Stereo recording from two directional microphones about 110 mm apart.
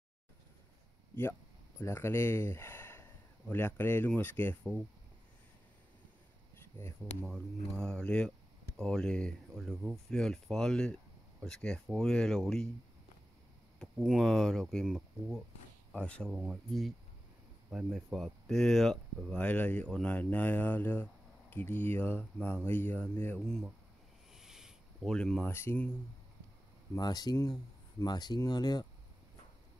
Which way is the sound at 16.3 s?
10° right (ahead or behind).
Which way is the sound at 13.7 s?
Centre (ahead or behind).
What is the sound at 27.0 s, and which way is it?
Speech, 40° left (ahead or behind).